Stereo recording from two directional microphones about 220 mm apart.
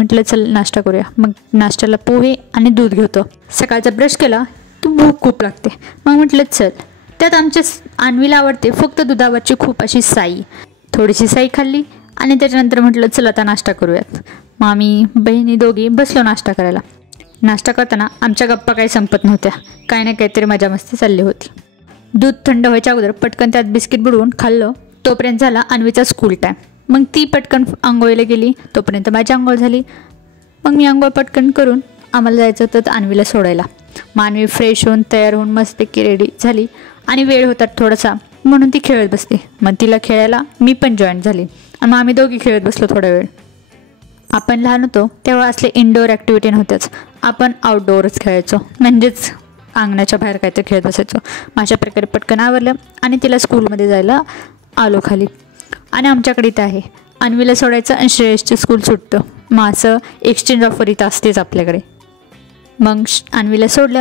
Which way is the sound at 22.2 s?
50° left (ahead or behind).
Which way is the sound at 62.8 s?
50° left (ahead or behind).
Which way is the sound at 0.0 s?
45° left (ahead or behind).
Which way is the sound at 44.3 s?
50° left (ahead or behind).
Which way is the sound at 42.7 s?
50° left (ahead or behind).